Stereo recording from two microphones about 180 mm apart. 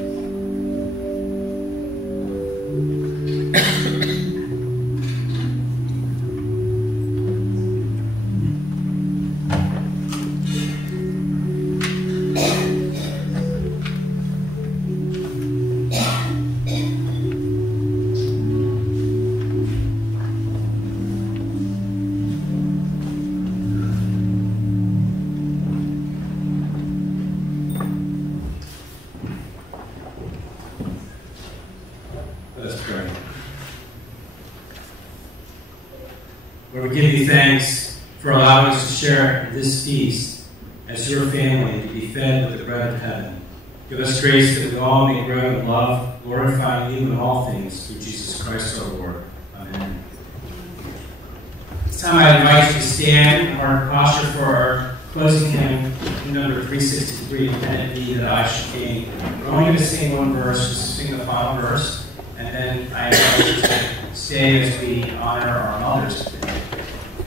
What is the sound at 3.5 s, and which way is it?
Music, 50° right (ahead or behind).